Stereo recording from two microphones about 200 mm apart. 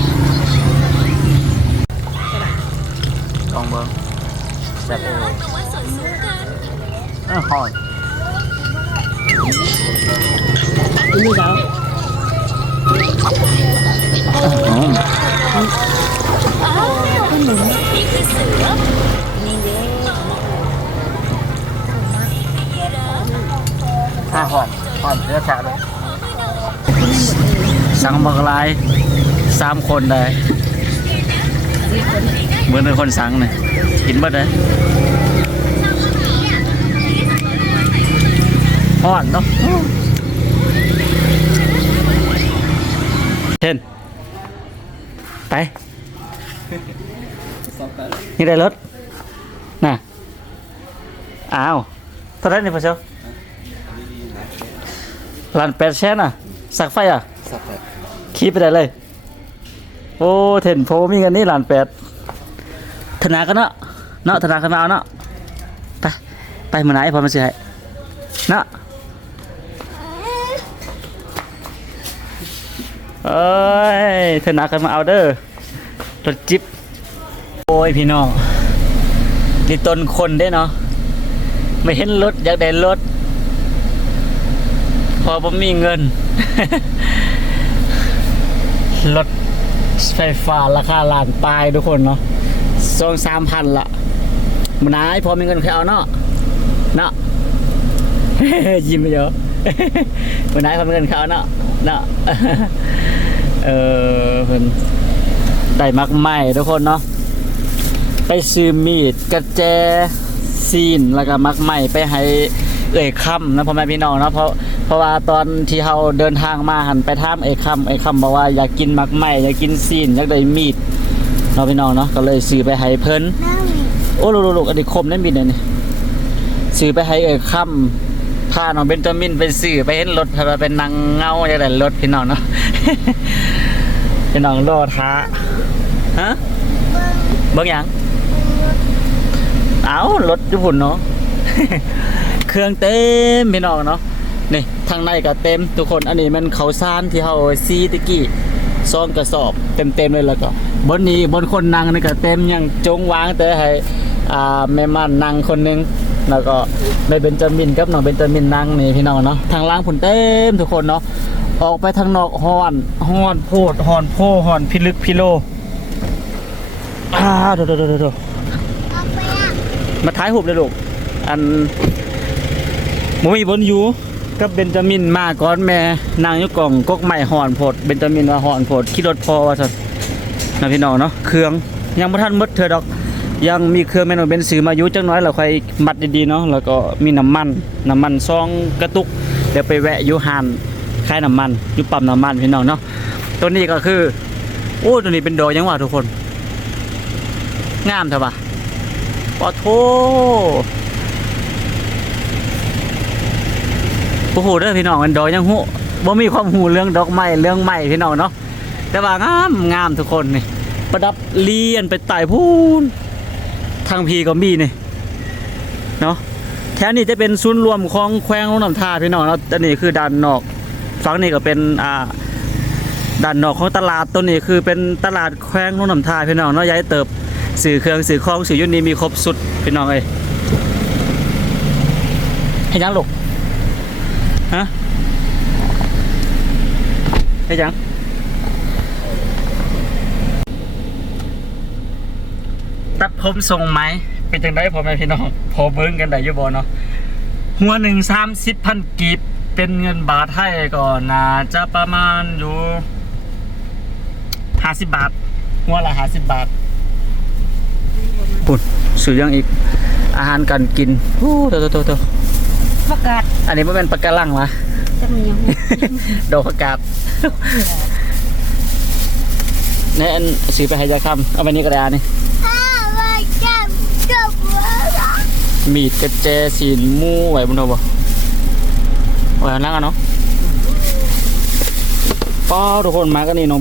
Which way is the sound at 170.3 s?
15° left (ahead or behind).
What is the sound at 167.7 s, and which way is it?
Speech, 40° right (ahead or behind).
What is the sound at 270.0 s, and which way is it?
Speech, 25° right (ahead or behind).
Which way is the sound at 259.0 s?
10° right (ahead or behind).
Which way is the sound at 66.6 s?
15° right (ahead or behind).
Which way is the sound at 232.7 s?
20° right (ahead or behind).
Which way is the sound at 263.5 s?
15° right (ahead or behind).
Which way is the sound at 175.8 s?
25° right (ahead or behind).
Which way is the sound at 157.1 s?
20° left (ahead or behind).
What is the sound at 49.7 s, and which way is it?
Speech, 5° right (ahead or behind).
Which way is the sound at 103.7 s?
40° left (ahead or behind).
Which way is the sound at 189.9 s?
20° right (ahead or behind).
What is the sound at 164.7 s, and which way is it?
Speech, 5° right (ahead or behind).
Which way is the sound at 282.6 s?
40° right (ahead or behind).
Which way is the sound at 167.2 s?
15° right (ahead or behind).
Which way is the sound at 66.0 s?
20° right (ahead or behind).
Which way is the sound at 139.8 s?
10° right (ahead or behind).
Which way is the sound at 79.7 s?
5° left (ahead or behind).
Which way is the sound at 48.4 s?
10° right (ahead or behind).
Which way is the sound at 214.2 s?
5° right (ahead or behind).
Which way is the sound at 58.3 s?
5° right (ahead or behind).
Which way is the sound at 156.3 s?
10° left (ahead or behind).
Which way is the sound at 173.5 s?
40° right (ahead or behind).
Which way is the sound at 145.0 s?
25° left (ahead or behind).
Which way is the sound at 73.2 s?
5° right (ahead or behind).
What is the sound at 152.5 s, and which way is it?
Speech, 30° left (ahead or behind).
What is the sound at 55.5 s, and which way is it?
Speech, 5° right (ahead or behind).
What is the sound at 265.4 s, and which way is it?
Speech, 15° right (ahead or behind).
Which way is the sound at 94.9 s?
40° left (ahead or behind).